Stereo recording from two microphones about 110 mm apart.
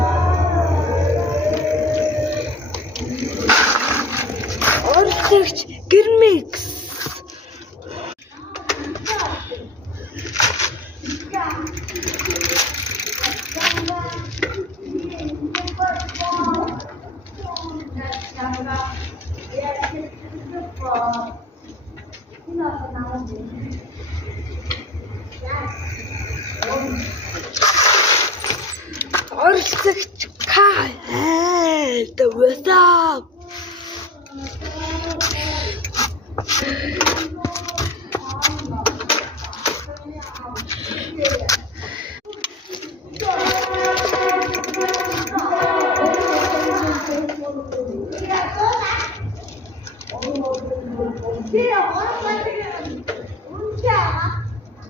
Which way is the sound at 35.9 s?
30° left (ahead or behind).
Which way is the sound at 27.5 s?
30° left (ahead or behind).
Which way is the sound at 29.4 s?
40° right (ahead or behind).